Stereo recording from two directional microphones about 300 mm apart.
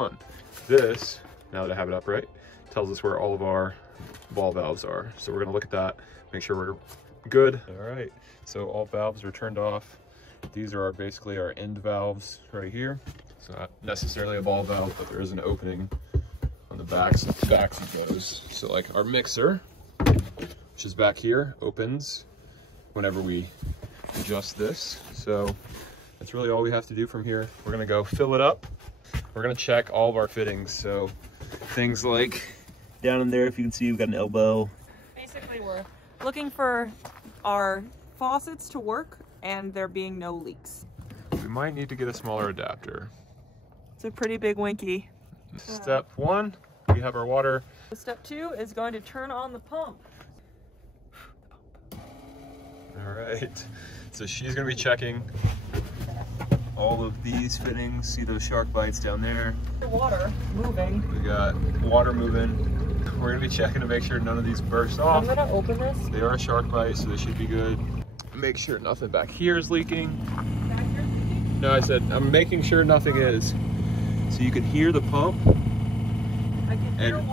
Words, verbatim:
on. This, now that I have it upright, tells us where all of our ball valves are. So we're gonna look at that, make sure we're good. All right, so all valves are turned off. These are our, basically our end valves right here. It's not necessarily a ball valve, but there is an opening on the backs, backs of those. So like our mixer, which is back here, opens whenever we adjust this. So that's really all we have to do from here. We're gonna go fill it up. We're gonna check all of our fittings. So things like down in there, if you can see, we've got an elbow. Basically, we're looking for our faucets to work and there being no leaks. We might need to get a smaller adapter. It's a pretty big winky. Step one, we have our water. Step two is going to turn on the pump. All right, so she's gonna be checking all of these fittings. See those shark bites down there? Water moving. We got water moving. We're gonna be checking to make sure none of these burst off. I'm gonna open this. They are shark bites, so they should be good. Make sure nothing back here is leaking. Back here is leaking? No, I said I'm making sure nothing is. So you can hear the pump. I can hear and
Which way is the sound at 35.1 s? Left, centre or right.
Right.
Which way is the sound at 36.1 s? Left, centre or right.
Centre.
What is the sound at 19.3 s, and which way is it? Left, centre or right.
Speech, centre.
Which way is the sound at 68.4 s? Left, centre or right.
Centre.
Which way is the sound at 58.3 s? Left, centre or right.
Centre.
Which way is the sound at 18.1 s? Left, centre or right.
Centre.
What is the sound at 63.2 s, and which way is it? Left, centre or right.
Speech, centre.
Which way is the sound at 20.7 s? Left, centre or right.
Centre.